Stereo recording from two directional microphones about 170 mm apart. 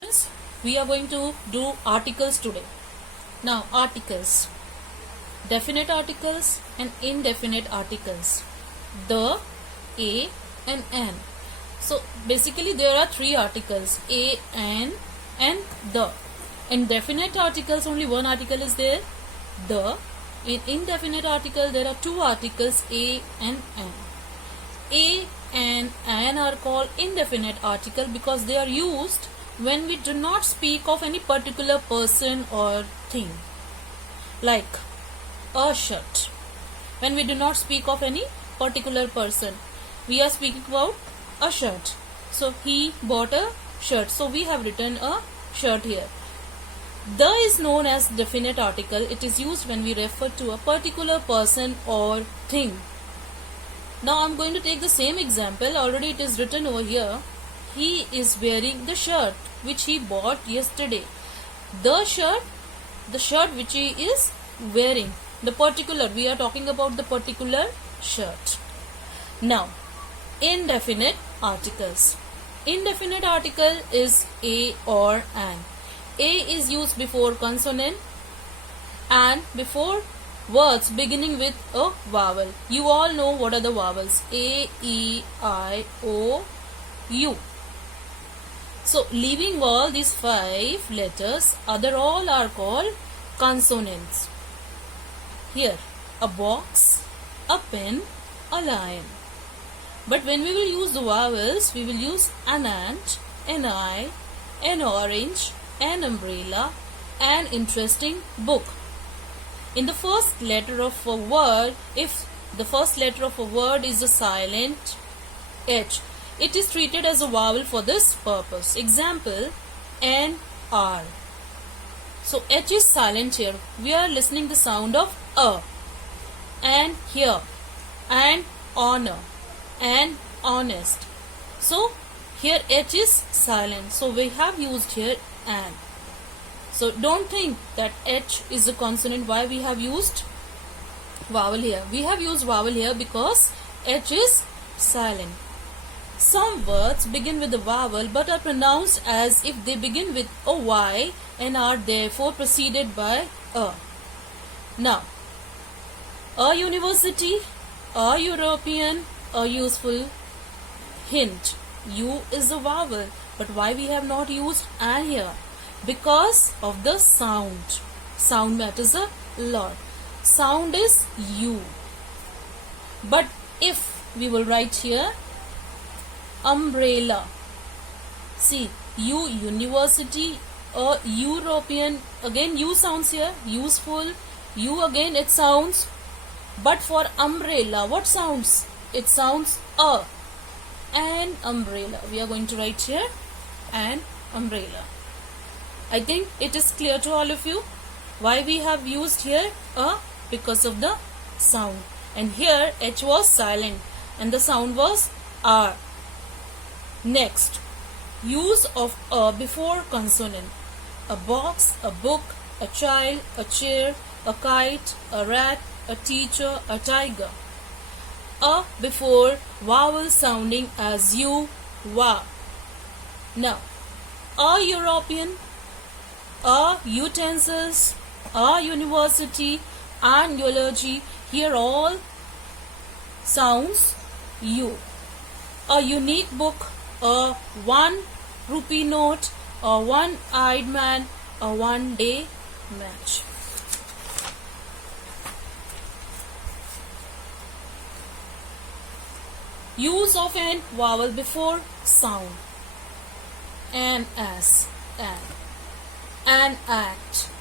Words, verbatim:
We are going to do articles today. Now, articles. Definite articles and indefinite articles. The, a and an. So basically there are three articles, a, an and the. In definite articles only one article is there, the. In indefinite article there are two articles, a and an. A and an are called indefinite article because they are used when we do not speak of any particular person or thing. Like a shirt. When we do not speak of any particular person, we are speaking about a shirt. So he bought a shirt. So we have written a shirt here. The is known as definite article. It is used when we refer to a particular person or thing. Now I am going to take the same example. Already it is written over here. He is wearing the shirt which he bought yesterday. The shirt, the shirt which he is wearing. The particular, we are talking about the particular shirt. Now, indefinite articles. Indefinite article is a or an. A is used before consonant and before words beginning with a vowel. You all know what are the vowels. A, E, I, O, U. So, leaving all these five letters, other all are called consonants. Here, a box, a pen, a lion. But when we will use the vowels, we will use an ant, an eye, an orange, an umbrella, an interesting book. In the first letter of a word, if the first letter of a word is a silent H, it is treated as a vowel for this purpose. Example, N, R. So H is silent here. We are listening the sound of A. And here, and honor, and honest. So here H is silent. So we have used here an. So don't think that H is a consonant. Why we have used vowel here? We have used vowel here because H is silent. Some words begin with a vowel but are pronounced as if they begin with a Y and are therefore preceded by a. Now, a university, a European, a useful hint. U is a vowel, but why we have not used an here? Because of the sound. Sound matters a lot. Sound is U. But if we will write here umbrella, see, U university, a European, again U sounds here, useful, U again it sounds, but for umbrella what sounds? It sounds a. An umbrella. We are going to write here an umbrella. I think it is clear to all of you why we have used here a, because of the sound. And here H was silent and the sound was R. Next, use of a before consonant. A box, a book, a child, a chair, a kite, a rat, a teacher, a tiger. A before vowel sounding as U, wa. Now, a European, a utensils, a university, and eulogy, here all sounds U. A unique book, a one rupee note, a one-eyed man, a one-day match. Use of an vowel before sound. An, as, an. An act,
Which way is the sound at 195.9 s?
45° right (ahead or behind).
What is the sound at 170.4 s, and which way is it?
Speech, 25° right (ahead or behind).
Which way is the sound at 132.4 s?
35° right (ahead or behind).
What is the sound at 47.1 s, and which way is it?
Speech, 35° right (ahead or behind).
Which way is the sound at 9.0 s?
30° right (ahead or behind).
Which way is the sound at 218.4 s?
35° right (ahead or behind).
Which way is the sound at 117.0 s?
30° right (ahead or behind).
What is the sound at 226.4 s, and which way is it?
Speech, 35° right (ahead or behind).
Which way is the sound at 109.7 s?
35° right (ahead or behind).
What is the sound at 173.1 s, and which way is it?
A woman's voice, 30° right (ahead or behind).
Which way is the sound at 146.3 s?
35° right (ahead or behind).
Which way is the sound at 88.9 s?
30° right (ahead or behind).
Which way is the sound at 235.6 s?
35° right (ahead or behind).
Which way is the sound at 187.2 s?
30° right (ahead or behind).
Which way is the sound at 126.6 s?
30° right (ahead or behind).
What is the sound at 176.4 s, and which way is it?
A woman's voice, 30° right (ahead or behind).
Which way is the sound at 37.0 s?
35° right (ahead or behind).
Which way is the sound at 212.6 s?
35° right (ahead or behind).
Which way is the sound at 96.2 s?
30° right (ahead or behind).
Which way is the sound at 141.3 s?
30° right (ahead or behind).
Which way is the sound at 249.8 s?
30° right (ahead or behind).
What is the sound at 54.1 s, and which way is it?
Speech, 30° right (ahead or behind).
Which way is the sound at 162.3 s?
35° right (ahead or behind).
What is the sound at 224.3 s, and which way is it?
Speech, 35° right (ahead or behind).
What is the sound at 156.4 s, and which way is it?
A woman's voice, 30° right (ahead or behind).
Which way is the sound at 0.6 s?
30° right (ahead or behind).